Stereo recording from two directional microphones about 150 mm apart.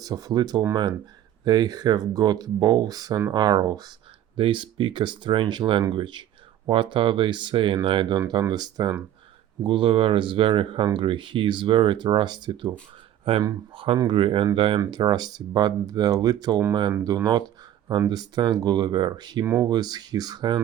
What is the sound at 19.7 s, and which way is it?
Speech, 25° right (ahead or behind).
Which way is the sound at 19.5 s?
15° right (ahead or behind).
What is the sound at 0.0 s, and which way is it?
Speech, 25° right (ahead or behind).